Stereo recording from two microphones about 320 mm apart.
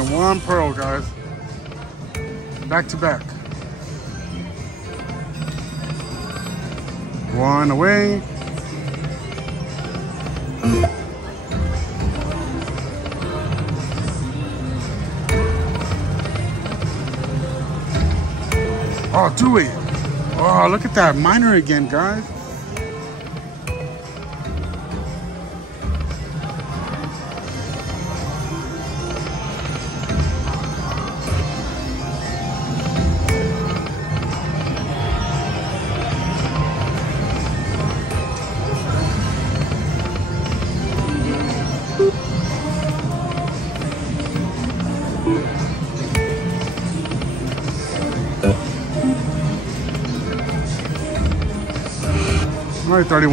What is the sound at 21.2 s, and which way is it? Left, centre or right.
Speech, left.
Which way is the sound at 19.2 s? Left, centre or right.
Centre.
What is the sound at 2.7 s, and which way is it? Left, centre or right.
Speech, centre.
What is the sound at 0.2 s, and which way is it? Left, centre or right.
Speech, centre.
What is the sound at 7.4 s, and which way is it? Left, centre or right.
Speech, centre.